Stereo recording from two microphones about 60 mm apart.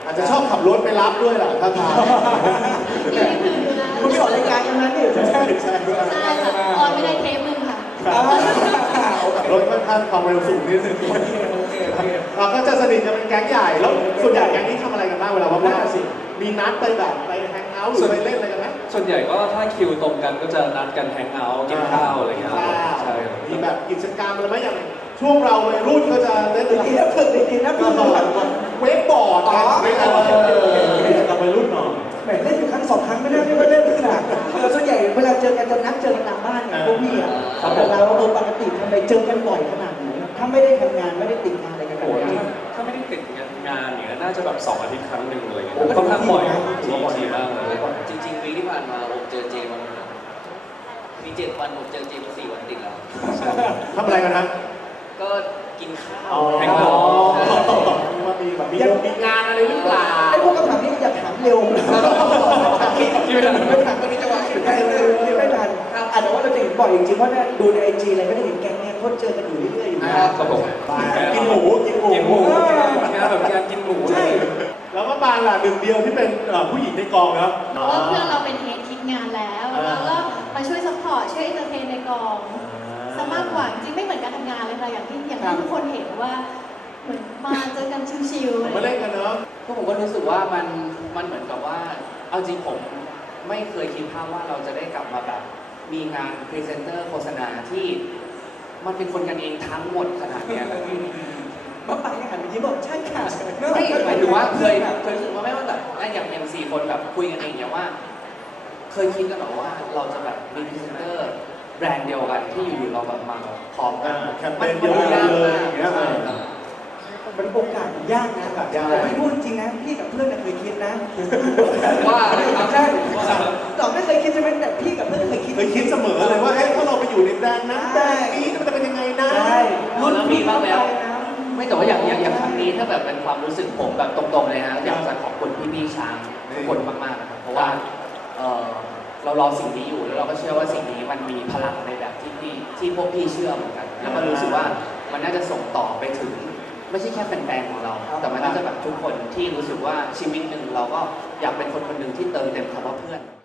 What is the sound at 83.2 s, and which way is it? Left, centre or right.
A woman's voice, centre.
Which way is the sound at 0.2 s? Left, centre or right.
Centre.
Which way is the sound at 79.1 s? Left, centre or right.
Centre.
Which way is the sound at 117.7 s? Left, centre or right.
Centre.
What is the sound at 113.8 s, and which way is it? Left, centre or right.
A man's voice, centre.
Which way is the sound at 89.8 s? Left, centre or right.
Centre.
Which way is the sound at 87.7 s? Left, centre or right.
Centre.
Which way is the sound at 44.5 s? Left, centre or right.
Centre.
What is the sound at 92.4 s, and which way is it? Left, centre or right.
A man's voice, centre.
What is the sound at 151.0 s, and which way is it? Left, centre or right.
A man's voice, left.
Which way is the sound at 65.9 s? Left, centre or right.
Centre.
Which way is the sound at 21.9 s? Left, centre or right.
Centre.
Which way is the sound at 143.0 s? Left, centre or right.
Centre.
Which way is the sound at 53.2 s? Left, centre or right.
Centre.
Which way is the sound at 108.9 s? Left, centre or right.
Centre.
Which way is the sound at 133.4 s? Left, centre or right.
Centre.